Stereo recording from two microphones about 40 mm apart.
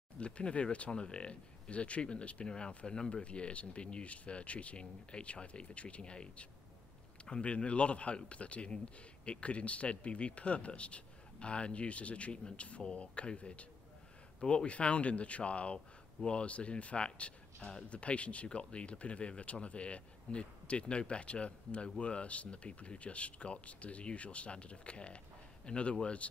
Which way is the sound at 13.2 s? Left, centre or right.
Left.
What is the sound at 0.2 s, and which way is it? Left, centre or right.
Speech, left.